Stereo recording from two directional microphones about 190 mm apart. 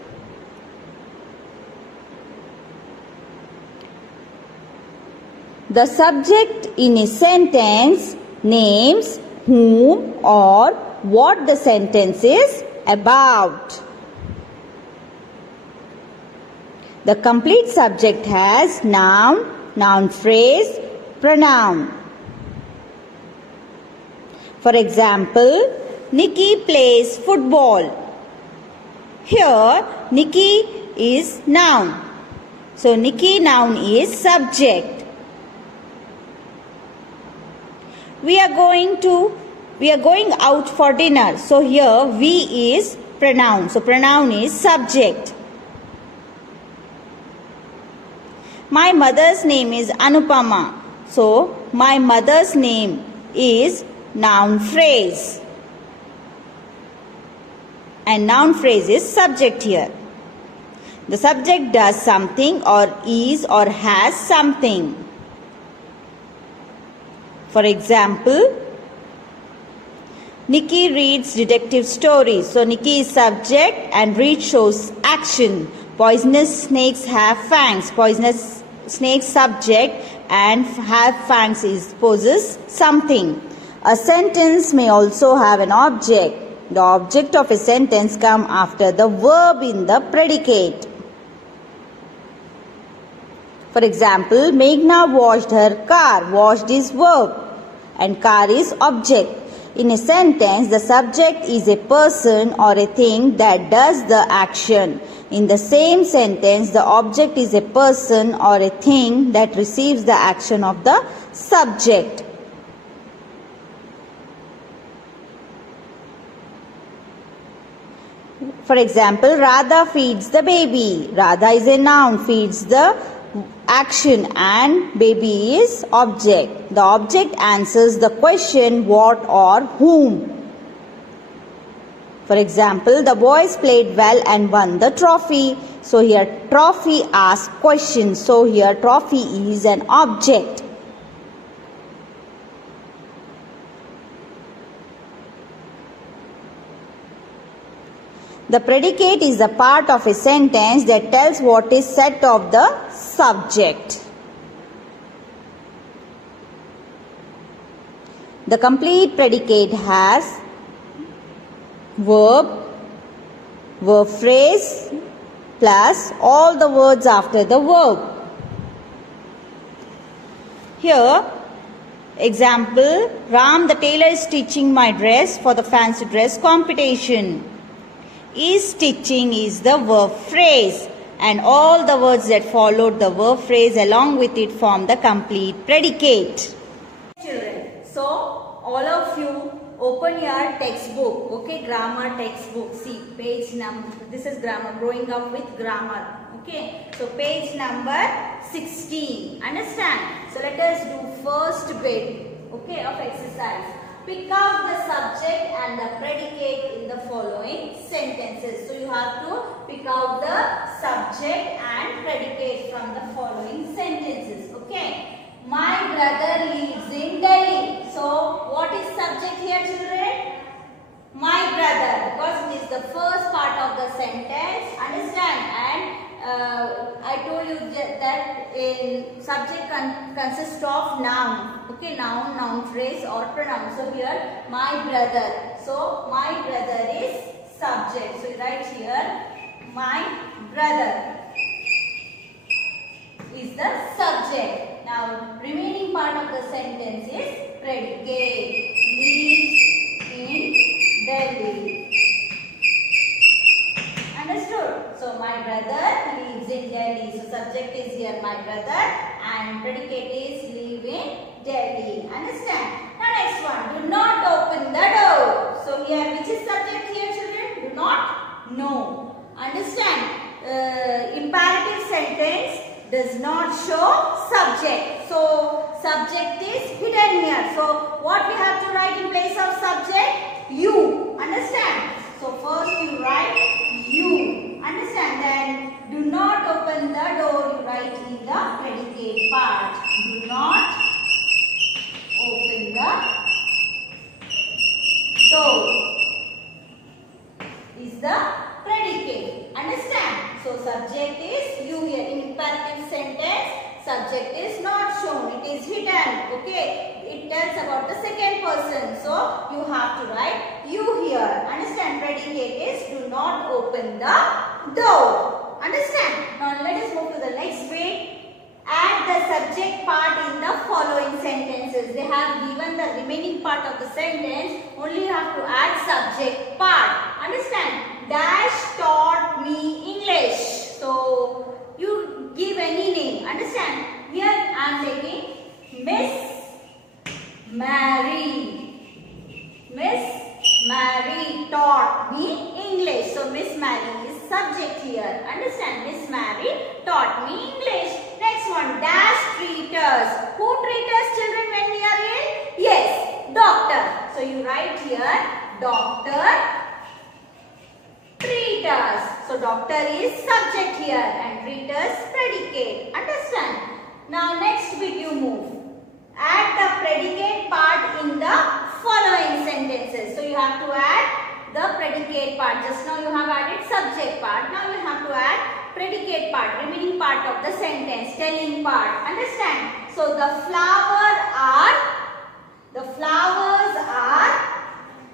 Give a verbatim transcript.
The subject in a sentence names whom or what the sentence is about. The complete subject has noun, noun phrase, pronoun. For example, Nikki plays football. Here, Nikki is noun. So, Nikki noun is subject. We are going to, we are going out for dinner. So, here we is pronoun. So, pronoun is subject. My mother's name is Anupama. So, my mother's name is noun phrase. And noun phrase is subject here. The subject does something or is or has something. For example, Nikki reads detective stories. So, Nikki is subject and read shows action. Poisonous snakes have fangs. Poisonous snakes subject and have fangs is possess something. A sentence may also have an object. The object of a sentence comes after the verb in the predicate. For example, Meghna washed her car. Washed is verb and car is object. In a sentence, the subject is a person or a thing that does the action. In the same sentence, the object is a person or a thing that receives the action of the subject. For example, Radha feeds the baby. Radha is a noun, feeds the action, and baby is object. The object answers the question what or whom. For example, the boys played well and won the trophy. So here trophy asks questions. So here trophy is an object. The predicate is a part of a sentence that tells what is said of the subject. The complete predicate has verb, verb phrase plus all the words after the verb. Here, example, Ram the tailor is stitching my dress for the fancy dress competition. Is stitching is the verb phrase and all the words that followed the verb phrase along with it form the complete predicate. Children, so all of you open your textbook, okay, grammar textbook. See page number, this is grammar, growing up with grammar. Okay, so page number sixteen. Understand? So let us do first bit, okay, of exercise. Pick out the subject and the predicate in the following sentences. So you have to pick out the subject and predicate from the following sentences. Okay. My brother lives in Delhi. So what is subject here, children? My brother, because it is the first part of the sentence. Understand? And uh, I told you that in subject con consists of noun. Okay, noun, noun phrase or pronoun. So here, my brother. So my brother is subject. So write here, my brother is the subject. Now remaining part of the sentence is predicate. Lives in Delhi. Understood? So my brother lives in Delhi. So subject is here my brother and predicate is live in Delhi. Understand? Now next one. Do not open the door. So here which is subject here, children? Do not know. Understand? Uh, imperative sentence does not show subject. So subject is hidden here. So what we have to write in place of subject? You. Understand? So first you write you. Understand? Then do not open the door. You write in the predicate part. Do not open the door is the predicate. Understand? So subject is you here. In imperative sentence, subject is not shown. It is hidden. Okay. It tells about the second person. So you have to write you here. Understand? Predicate is do not open the door. Understand? Now let us move to the next bit. Add the subject part in the following sentences. They have given the remaining part of the sentence. Only you have to add subject part. Understand? Dash taught me English. So you give any name. Understand? Here I am taking Miss Mary. Miss Mary taught me English. So Miss Mary is subject here. Understand? Miss Mary taught me English. Next one. Dash treat us. Who treat us, children, when we are ill? Yes, doctor. So you write here doctor treat us. So doctor is subject here and treat us predicate. Understand? Now next bit you move. Add the predicate part in the following sentences. So you have to add the predicate part. Just now you have added subject part. Now you have to add predicate part, remaining part of the sentence, telling part. Understand? So the flower are, the flowers are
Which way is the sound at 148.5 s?
20° left (ahead or behind).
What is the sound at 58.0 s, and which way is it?
A woman's voice, 30° left (ahead or behind).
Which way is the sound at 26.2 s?
35° left (ahead or behind).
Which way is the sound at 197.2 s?
5° left (ahead or behind).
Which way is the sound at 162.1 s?
25° left (ahead or behind).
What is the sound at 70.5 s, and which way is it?
A woman's voice, 30° left (ahead or behind).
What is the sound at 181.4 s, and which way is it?
A man's voice, 30° left (ahead or behind).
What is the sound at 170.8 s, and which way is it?
A woman's voice, 30° left (ahead or behind).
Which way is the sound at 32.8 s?
35° left (ahead or behind).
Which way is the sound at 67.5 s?
30° left (ahead or behind).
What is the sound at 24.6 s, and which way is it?
A woman's voice, 20° left (ahead or behind).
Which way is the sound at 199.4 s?
10° left (ahead or behind).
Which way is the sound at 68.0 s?
30° left (ahead or behind).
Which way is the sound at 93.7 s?
20° left (ahead or behind).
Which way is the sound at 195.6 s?
5° left (ahead or behind).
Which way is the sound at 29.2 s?
35° left (ahead or behind).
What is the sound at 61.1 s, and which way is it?
A woman's voice, 30° left (ahead or behind).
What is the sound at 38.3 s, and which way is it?
A woman's voice, 35° left (ahead or behind).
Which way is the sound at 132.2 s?
20° left (ahead or behind).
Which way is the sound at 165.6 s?
20° left (ahead or behind).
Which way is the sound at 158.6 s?
20° left (ahead or behind).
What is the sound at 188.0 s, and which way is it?
A woman's voice, 10° left (ahead or behind).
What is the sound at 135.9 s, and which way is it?
A woman's voice, 25° left (ahead or behind).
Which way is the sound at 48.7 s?
30° left (ahead or behind).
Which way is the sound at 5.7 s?
20° left (ahead or behind).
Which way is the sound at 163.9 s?
20° left (ahead or behind).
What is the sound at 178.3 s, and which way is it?
A woman's voice, 35° left (ahead or behind).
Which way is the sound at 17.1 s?
20° left (ahead or behind).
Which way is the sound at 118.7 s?
25° left (ahead or behind).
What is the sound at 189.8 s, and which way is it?
A woman's voice, 10° left (ahead or behind).